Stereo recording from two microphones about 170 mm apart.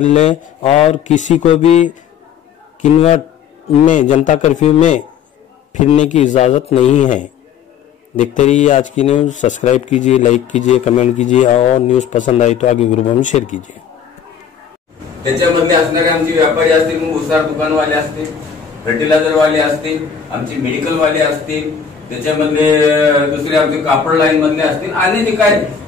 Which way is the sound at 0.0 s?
45° left (ahead or behind).